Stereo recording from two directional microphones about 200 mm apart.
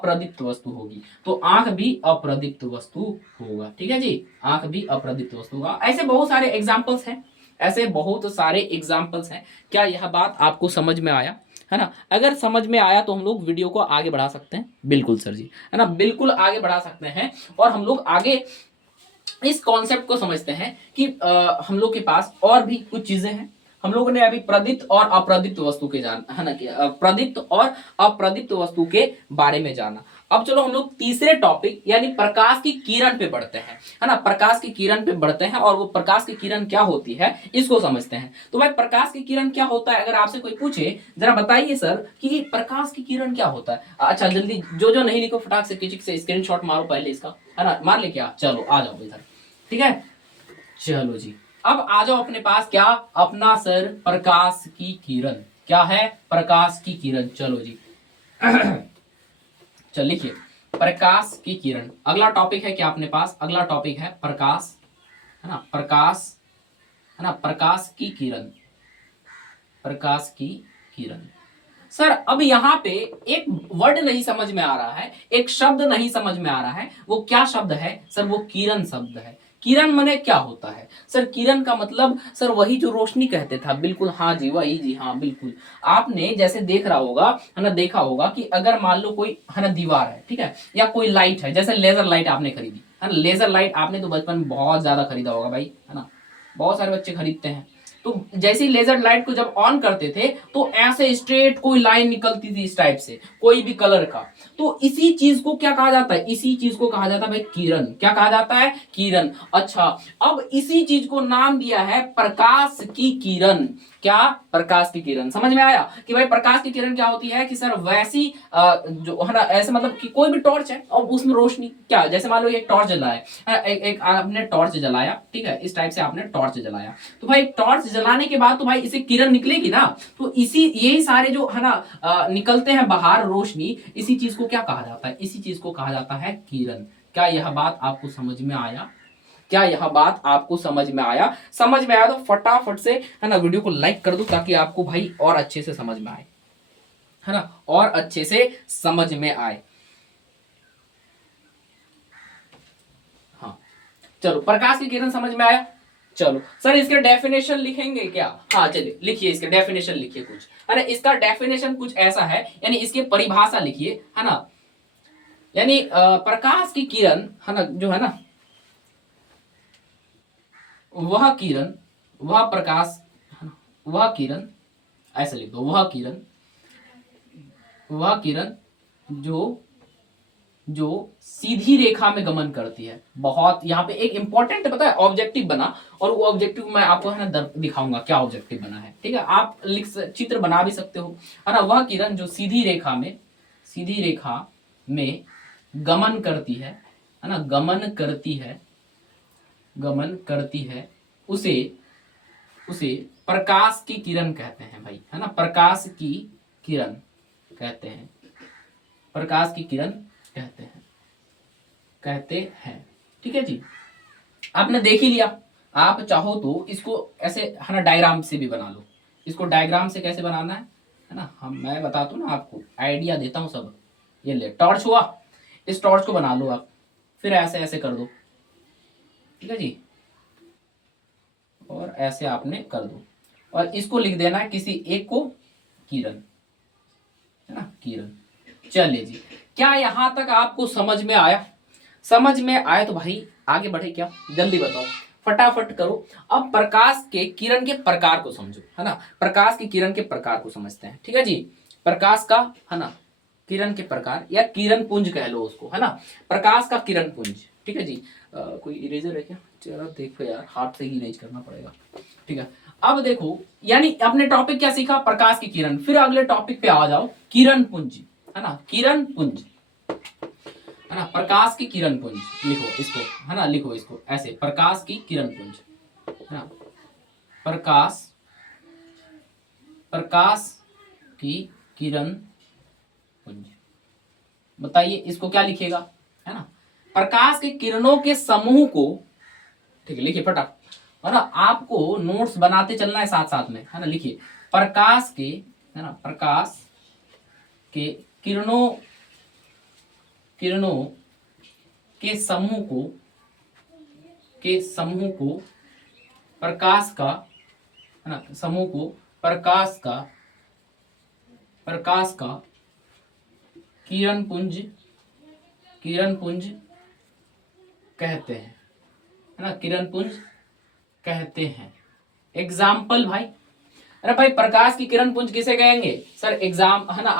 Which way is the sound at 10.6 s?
60° left (ahead or behind).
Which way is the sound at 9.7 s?
35° left (ahead or behind).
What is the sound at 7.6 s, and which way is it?
Speech, 10° left (ahead or behind).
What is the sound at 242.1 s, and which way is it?
Speech, centre (ahead or behind).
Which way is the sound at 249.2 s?
15° right (ahead or behind).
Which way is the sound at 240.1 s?
25° left (ahead or behind).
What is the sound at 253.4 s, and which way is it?
Speech, 15° right (ahead or behind).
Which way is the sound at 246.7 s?
20° right (ahead or behind).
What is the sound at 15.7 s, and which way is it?
Speech, 55° left (ahead or behind).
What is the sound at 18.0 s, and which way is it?
Speech, 20° left (ahead or behind).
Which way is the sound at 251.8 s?
25° right (ahead or behind).